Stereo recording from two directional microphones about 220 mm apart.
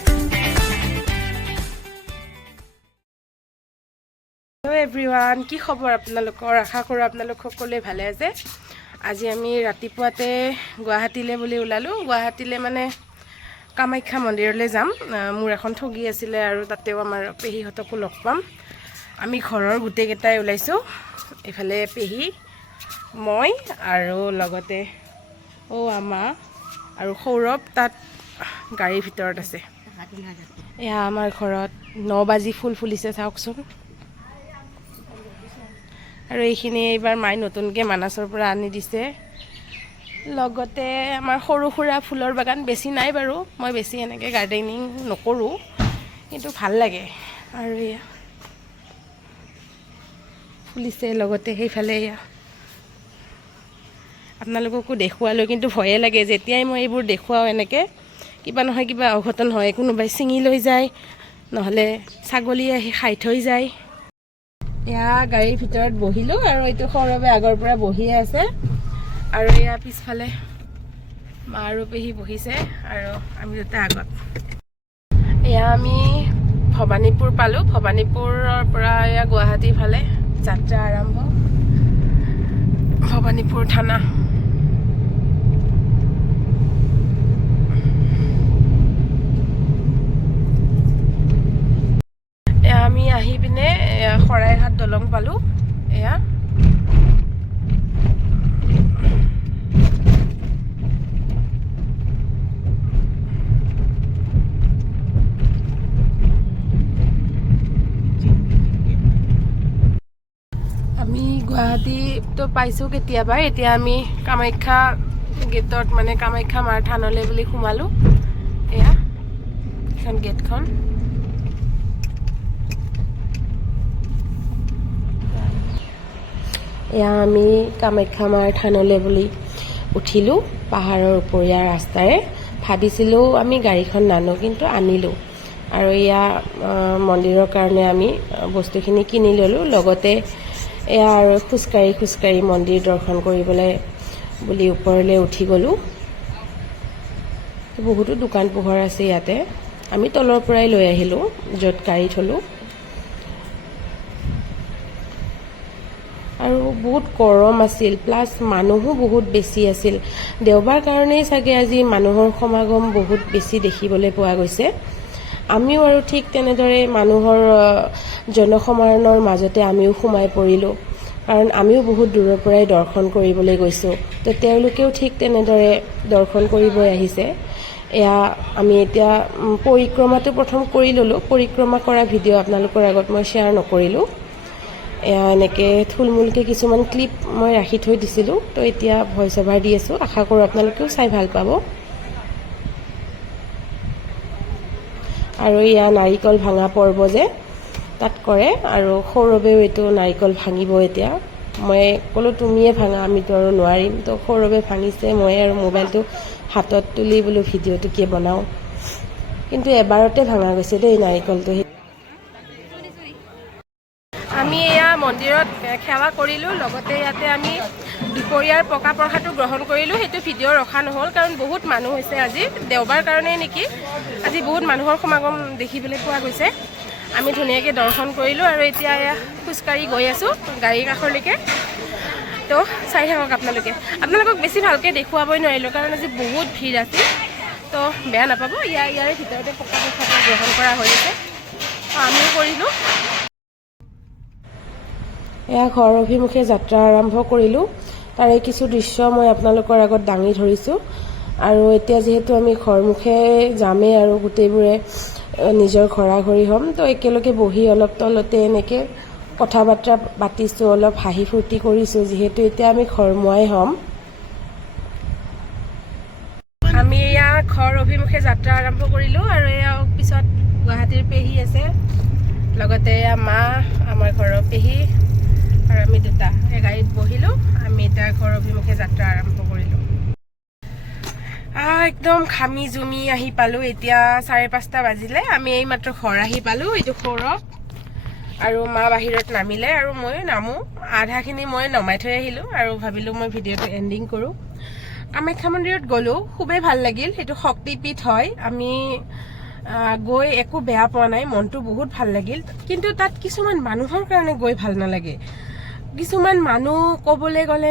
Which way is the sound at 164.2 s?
20° left (ahead or behind).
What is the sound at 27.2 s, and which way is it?
Speech, centre (ahead or behind).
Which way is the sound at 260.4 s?
20° left (ahead or behind).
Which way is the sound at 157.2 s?
20° left (ahead or behind).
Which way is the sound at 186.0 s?
15° left (ahead or behind).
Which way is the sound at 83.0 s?
Centre (ahead or behind).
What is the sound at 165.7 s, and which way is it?
Speech, 20° left (ahead or behind).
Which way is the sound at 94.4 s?
10° right (ahead or behind).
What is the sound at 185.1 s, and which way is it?
Speech, 25° left (ahead or behind).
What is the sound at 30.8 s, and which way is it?
Speech, 5° left (ahead or behind).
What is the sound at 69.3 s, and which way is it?
A woman's voice, 10° right (ahead or behind).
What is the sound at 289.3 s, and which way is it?
A woman's voice, centre (ahead or behind).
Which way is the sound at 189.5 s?
20° left (ahead or behind).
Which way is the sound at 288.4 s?
15° left (ahead or behind).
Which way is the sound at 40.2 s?
Centre (ahead or behind).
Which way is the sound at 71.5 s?
30° right (ahead or behind).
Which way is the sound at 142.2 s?
25° left (ahead or behind).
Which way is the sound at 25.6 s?
30° left (ahead or behind).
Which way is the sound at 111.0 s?
20° right (ahead or behind).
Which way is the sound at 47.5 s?
10° left (ahead or behind).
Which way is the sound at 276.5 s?
5° right (ahead or behind).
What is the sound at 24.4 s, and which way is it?
Speech, 20° left (ahead or behind).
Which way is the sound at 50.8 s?
15° right (ahead or behind).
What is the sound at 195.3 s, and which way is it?
Speech, 20° left (ahead or behind).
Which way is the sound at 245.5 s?
25° left (ahead or behind).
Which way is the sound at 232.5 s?
Centre (ahead or behind).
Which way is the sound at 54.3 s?
5° left (ahead or behind).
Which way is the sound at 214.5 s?
Centre (ahead or behind).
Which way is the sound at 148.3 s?
25° left (ahead or behind).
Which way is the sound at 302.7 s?
Centre (ahead or behind).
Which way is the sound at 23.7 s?
10° left (ahead or behind).